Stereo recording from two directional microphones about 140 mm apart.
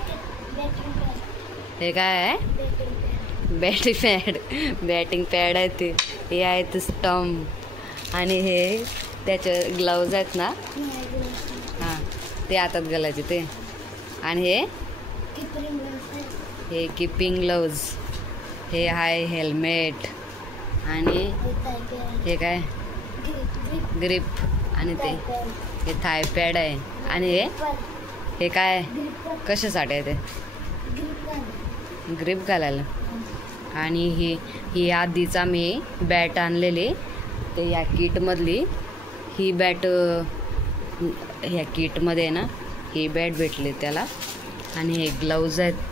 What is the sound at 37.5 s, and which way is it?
Speech, 25° right (ahead or behind).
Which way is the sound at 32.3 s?
Centre (ahead or behind).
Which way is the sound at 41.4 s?
5° right (ahead or behind).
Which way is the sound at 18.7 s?
Centre (ahead or behind).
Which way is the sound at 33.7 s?
Centre (ahead or behind).